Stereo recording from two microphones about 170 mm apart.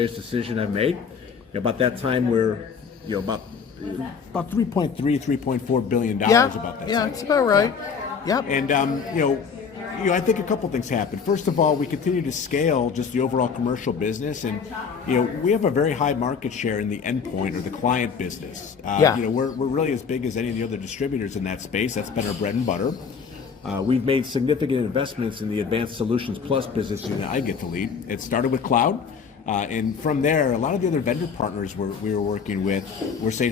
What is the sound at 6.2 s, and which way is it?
A woman's voice, 20° left (ahead or behind).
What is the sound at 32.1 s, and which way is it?
A man's voice, 50° left (ahead or behind).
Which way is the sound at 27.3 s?
50° left (ahead or behind).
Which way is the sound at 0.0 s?
35° right (ahead or behind).